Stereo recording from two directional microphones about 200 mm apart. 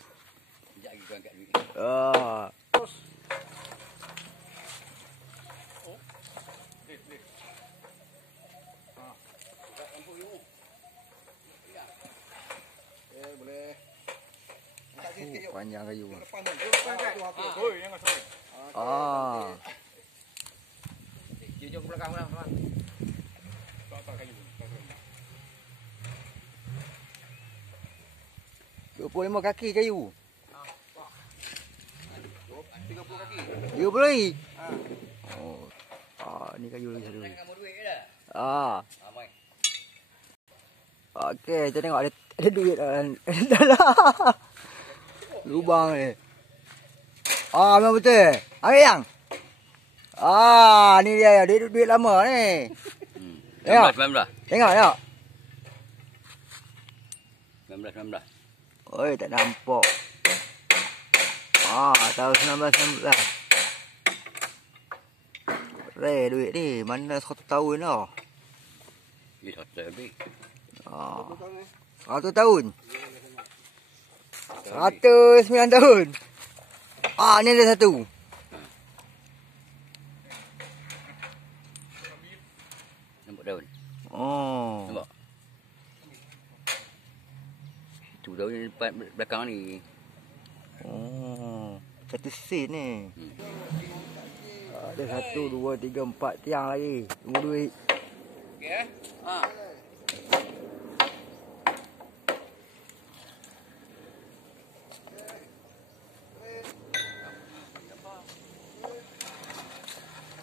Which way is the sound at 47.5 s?
Centre (ahead or behind).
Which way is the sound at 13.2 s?
25° right (ahead or behind).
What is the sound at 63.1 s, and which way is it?
Hammer, 5° left (ahead or behind).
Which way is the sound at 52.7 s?
10° left (ahead or behind).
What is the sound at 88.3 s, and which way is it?
Speech, 10° left (ahead or behind).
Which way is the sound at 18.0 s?
25° right (ahead or behind).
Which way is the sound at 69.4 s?
10° left (ahead or behind).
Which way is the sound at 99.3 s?
10° left (ahead or behind).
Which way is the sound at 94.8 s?
10° left (ahead or behind).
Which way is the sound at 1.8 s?
5° left (ahead or behind).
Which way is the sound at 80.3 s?
55° right (ahead or behind).